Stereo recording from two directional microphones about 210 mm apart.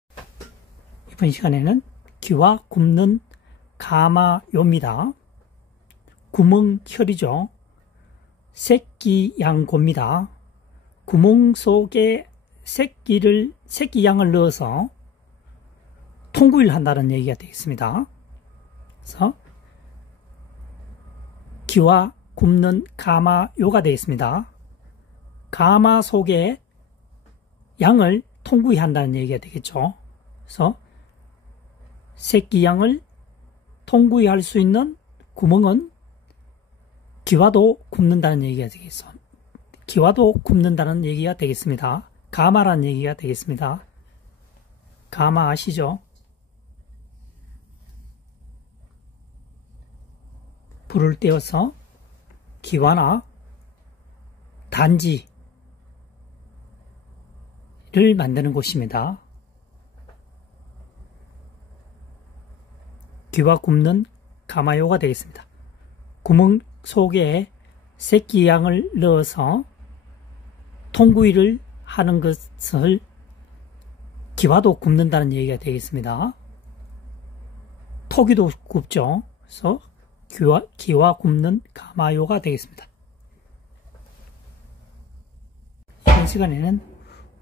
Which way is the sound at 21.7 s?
60° left (ahead or behind).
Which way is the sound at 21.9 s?
60° left (ahead or behind).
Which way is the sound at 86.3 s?
55° left (ahead or behind).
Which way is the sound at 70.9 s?
60° left (ahead or behind).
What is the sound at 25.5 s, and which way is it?
Speech, 55° left (ahead or behind).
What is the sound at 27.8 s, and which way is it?
Speech, 55° left (ahead or behind).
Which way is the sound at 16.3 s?
50° left (ahead or behind).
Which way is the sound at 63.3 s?
60° left (ahead or behind).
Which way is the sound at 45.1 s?
55° left (ahead or behind).